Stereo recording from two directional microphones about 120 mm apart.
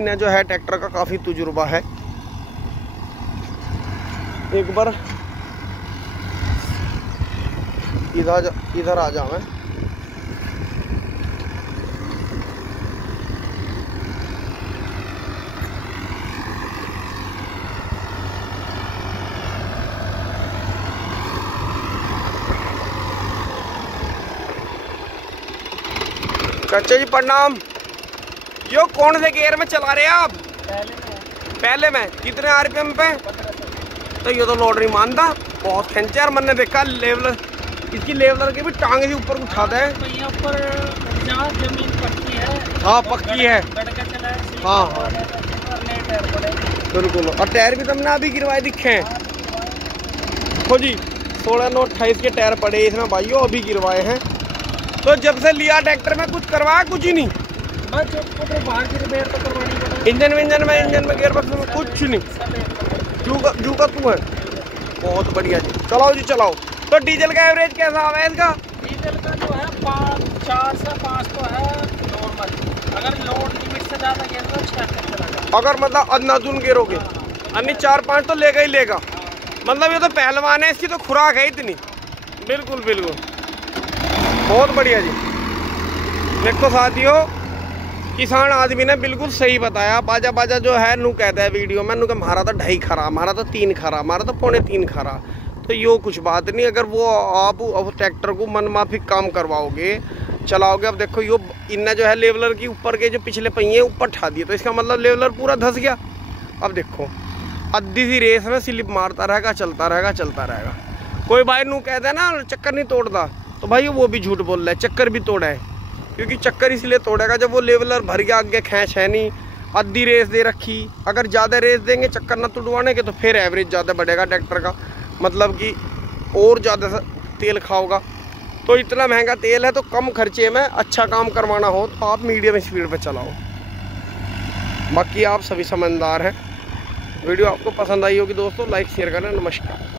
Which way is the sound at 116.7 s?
20° left (ahead or behind).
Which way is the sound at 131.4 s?
30° left (ahead or behind).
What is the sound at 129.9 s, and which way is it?
Speech, 35° left (ahead or behind).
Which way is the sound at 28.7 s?
20° left (ahead or behind).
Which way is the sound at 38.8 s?
5° right (ahead or behind).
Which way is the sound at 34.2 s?
20° left (ahead or behind).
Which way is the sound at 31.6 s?
15° left (ahead or behind).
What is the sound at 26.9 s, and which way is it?
Speech, 25° left (ahead or behind).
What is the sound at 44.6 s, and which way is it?
Speech, 5° right (ahead or behind).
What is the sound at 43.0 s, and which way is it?
Speech, 5° right (ahead or behind).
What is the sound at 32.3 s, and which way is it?
Speech, 25° left (ahead or behind).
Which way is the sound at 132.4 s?
25° left (ahead or behind).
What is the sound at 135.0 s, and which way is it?
Speech, 5° left (ahead or behind).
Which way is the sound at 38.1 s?
15° right (ahead or behind).